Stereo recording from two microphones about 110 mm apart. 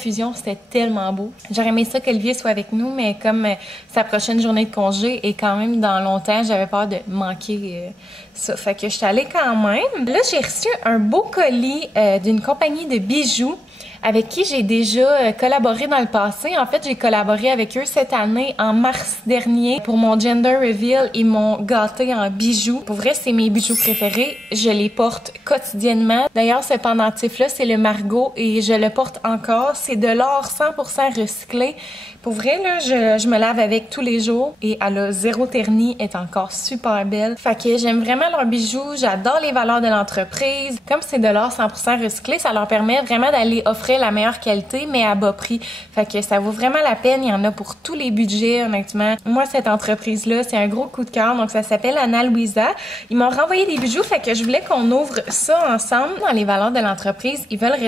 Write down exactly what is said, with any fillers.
fusion, c'était tellement beau. J'aurais aimé ça qu'Olivier soit avec nous, mais comme euh, sa prochaine journée de congé est quand même dans longtemps, j'avais peur de manquer euh, ça. Fait que je suis allée quand même. Là, j'ai reçu un beau colis euh, d'une compagnie de bijoux avec qui j'ai déjà euh, collaboré dans le passé. En fait, j'ai collaboré avec eux cette année, en mars dernier, pour mon gender reveal. Ils m'ont gâté en bijoux. Pour vrai, c'est mes bijoux préférés. Je les porte quotidiennement. D'ailleurs, ce pendentif-là, c'est le Margot et je le porte encore. C'est de l'or cent pour cent recyclé. Pour vrai, là, je, je me lave avec tous les jours et elle a zéro terni, est encore super belle. Fait que j'aime vraiment leurs bijoux, j'adore les valeurs de l'entreprise. Comme c'est de l'or cent pour cent recyclé, ça leur permet vraiment d'aller offrir la meilleure qualité, mais à bas prix. Fait que ça vaut vraiment la peine, il y en a pour tous les budgets, honnêtement. Moi, cette entreprise-là, c'est un gros coup de cœur, donc ça s'appelle Ana Luisa. Ils m'ont renvoyé des bijoux, fait que je voulais qu'on ouvre ça ensemble. Dans les valeurs de l'entreprise, ils veulent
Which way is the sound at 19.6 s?
Centre (ahead or behind).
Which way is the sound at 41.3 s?
Centre (ahead or behind).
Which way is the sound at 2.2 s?
60° right (ahead or behind).